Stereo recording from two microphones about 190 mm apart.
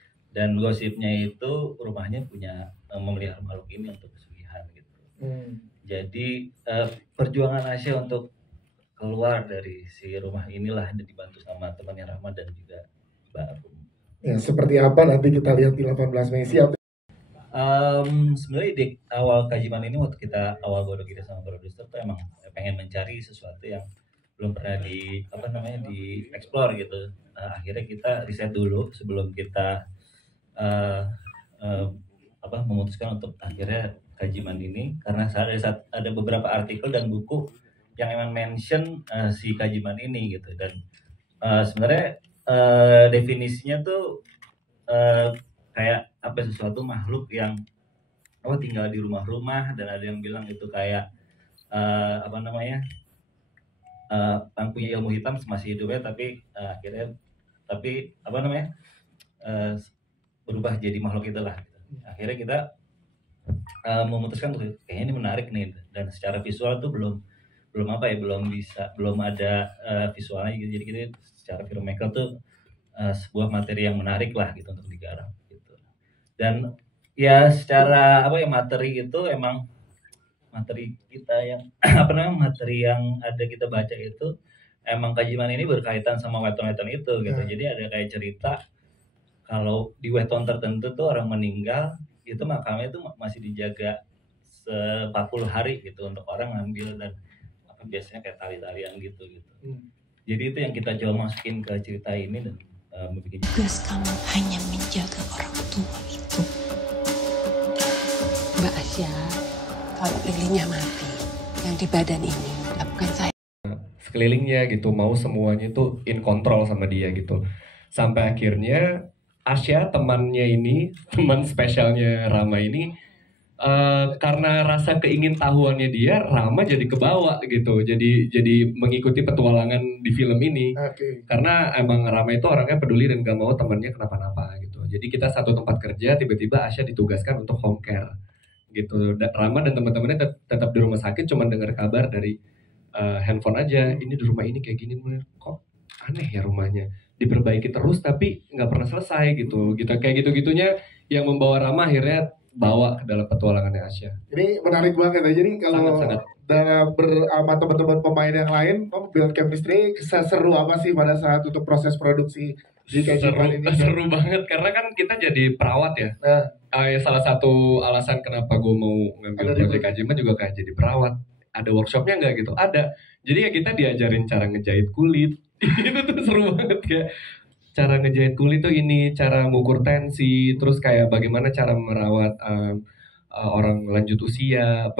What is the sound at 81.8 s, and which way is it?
A man's voice, 60° right (ahead or behind).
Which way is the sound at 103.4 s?
Centre (ahead or behind).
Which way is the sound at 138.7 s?
60° right (ahead or behind).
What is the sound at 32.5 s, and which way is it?
A man's voice, 50° right (ahead or behind).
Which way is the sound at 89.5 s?
60° right (ahead or behind).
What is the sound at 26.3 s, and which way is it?
Speech, 60° right (ahead or behind).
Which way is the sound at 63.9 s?
60° right (ahead or behind).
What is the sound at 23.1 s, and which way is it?
Speech, 65° right (ahead or behind).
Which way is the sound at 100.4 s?
55° right (ahead or behind).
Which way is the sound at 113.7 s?
55° right (ahead or behind).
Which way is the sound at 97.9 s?
55° right (ahead or behind).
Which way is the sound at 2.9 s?
65° right (ahead or behind).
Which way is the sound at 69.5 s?
50° right (ahead or behind).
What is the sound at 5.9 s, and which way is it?
Speech, 65° right (ahead or behind).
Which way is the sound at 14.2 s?
65° right (ahead or behind).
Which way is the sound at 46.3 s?
60° right (ahead or behind).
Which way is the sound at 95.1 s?
60° right (ahead or behind).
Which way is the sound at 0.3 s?
65° right (ahead or behind).